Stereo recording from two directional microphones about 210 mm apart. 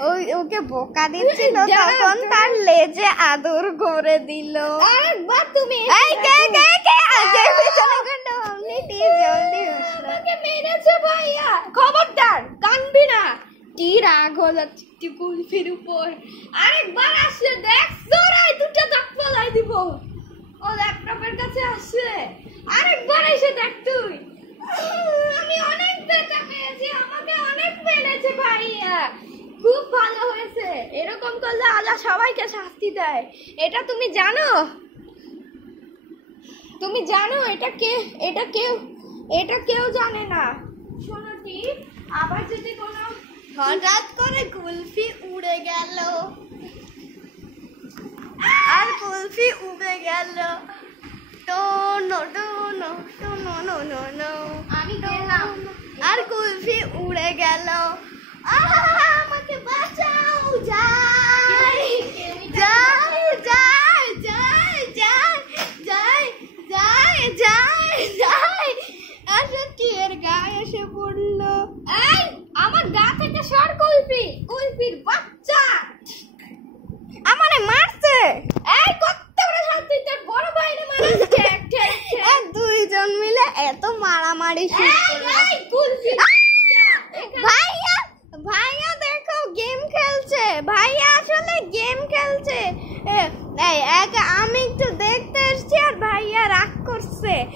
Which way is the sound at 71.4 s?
25° right (ahead or behind).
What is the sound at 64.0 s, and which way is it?
Child singing, 35° right (ahead or behind).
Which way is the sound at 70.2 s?
35° right (ahead or behind).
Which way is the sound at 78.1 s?
10° right (ahead or behind).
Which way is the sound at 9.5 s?
20° left (ahead or behind).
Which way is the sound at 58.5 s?
15° right (ahead or behind).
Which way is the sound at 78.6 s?
5° left (ahead or behind).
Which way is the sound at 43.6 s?
15° right (ahead or behind).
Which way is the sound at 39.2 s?
30° left (ahead or behind).